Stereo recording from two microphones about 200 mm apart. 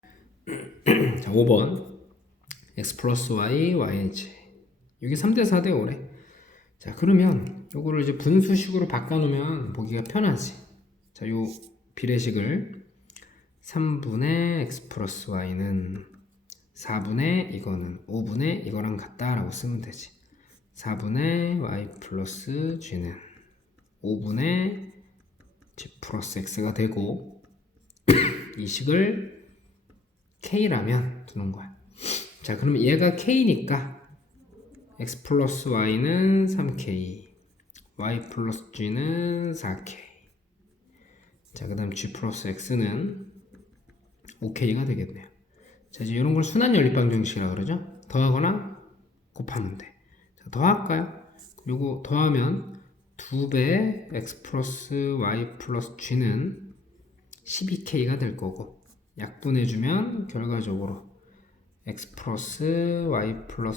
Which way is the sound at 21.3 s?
35° left (ahead or behind).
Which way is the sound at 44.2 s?
35° left (ahead or behind).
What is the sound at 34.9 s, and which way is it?
Speech, 40° left (ahead or behind).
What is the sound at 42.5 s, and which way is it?
Speech, 35° left (ahead or behind).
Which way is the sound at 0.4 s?
35° left (ahead or behind).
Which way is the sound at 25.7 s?
35° left (ahead or behind).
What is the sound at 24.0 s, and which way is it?
Speech, 35° left (ahead or behind).